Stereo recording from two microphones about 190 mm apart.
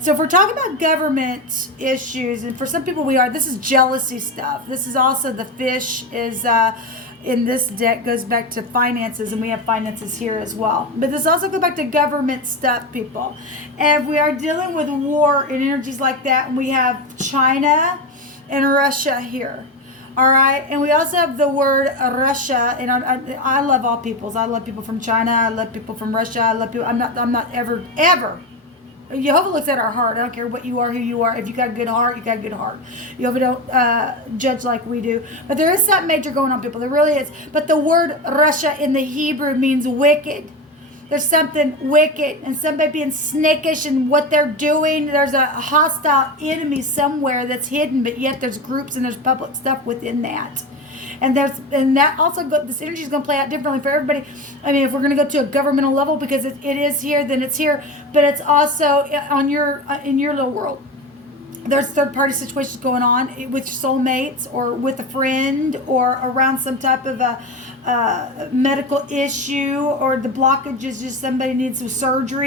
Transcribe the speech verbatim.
So if we're talking about government issues, and for some people we are, this is jealousy stuff. This is also the fish is uh, in this deck goes back to finances, and we have finances here as well. But this also goes back to government stuff, people. And if we are dealing with war and energies like that, and we have China and Russia here. All right, and we also have the word Russia, and I, I, I love all peoples. I love people from China. I love people from Russia. I love people. I'm not. I'm not ever, ever. Jehovah looks at our heart. I don't care what you are, who you are. If you got a good heart, you got a good heart. Jehovah don't uh, judge like we do. But there is something major going on, people. There really is. But the word Russia in the Hebrew means wicked. There's something wicked and somebody being snakish in what they're doing. There's a hostile enemy somewhere that's hidden, but yet there's groups and there's public stuff within that. And there's and that also go, this energy is going to play out differently for everybody. I mean, if we're going to go to a governmental level because it, it is here, then it's here. But it's also on your uh, in your little world. There's third party situations going on with your soulmates or with a friend or around some type of a uh, medical issue, or the blockage is just somebody needs some surgery.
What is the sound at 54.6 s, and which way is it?
A woman's voice, 45° right (ahead or behind).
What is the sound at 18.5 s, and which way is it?
A woman's voice, 45° right (ahead or behind).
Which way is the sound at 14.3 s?
40° right (ahead or behind).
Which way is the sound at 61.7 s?
40° right (ahead or behind).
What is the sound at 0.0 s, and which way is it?
A woman's voice, 45° right (ahead or behind).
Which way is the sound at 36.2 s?
45° right (ahead or behind).